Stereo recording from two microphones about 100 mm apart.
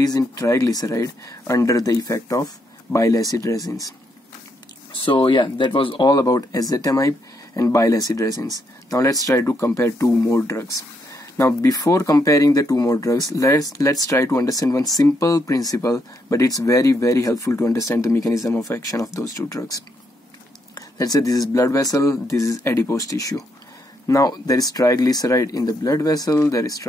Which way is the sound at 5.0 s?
60° left (ahead or behind).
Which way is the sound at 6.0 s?
40° left (ahead or behind).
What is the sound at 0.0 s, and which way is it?
Speech, 35° left (ahead or behind).